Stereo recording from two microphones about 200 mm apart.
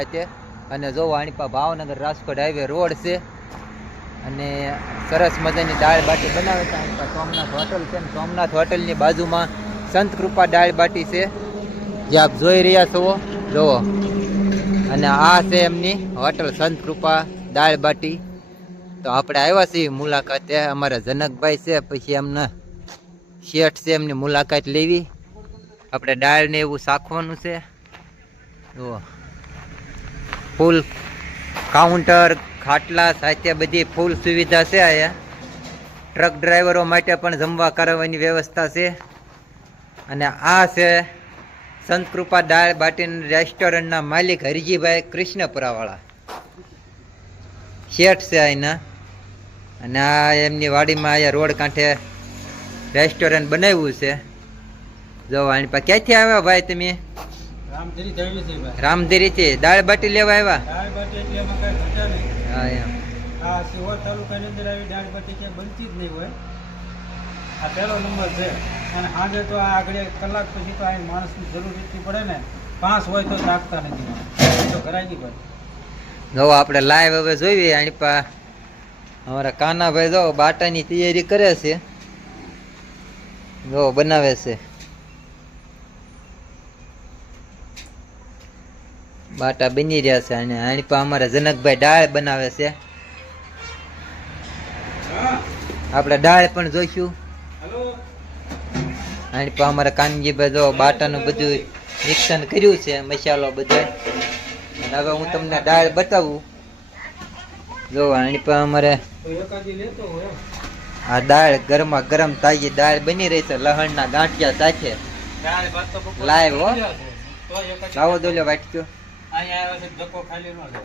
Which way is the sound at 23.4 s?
5° right (ahead or behind).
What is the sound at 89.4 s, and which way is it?
Speech, centre (ahead or behind).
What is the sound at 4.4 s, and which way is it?
Speech, centre (ahead or behind).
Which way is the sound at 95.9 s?
10° left (ahead or behind).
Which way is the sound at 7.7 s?
Centre (ahead or behind).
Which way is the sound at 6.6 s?
35° left (ahead or behind).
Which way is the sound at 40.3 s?
10° left (ahead or behind).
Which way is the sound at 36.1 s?
15° left (ahead or behind).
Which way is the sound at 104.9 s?
10° left (ahead or behind).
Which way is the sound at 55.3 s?
5° left (ahead or behind).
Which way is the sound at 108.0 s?
5° left (ahead or behind).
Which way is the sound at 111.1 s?
10° left (ahead or behind).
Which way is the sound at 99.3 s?
5° left (ahead or behind).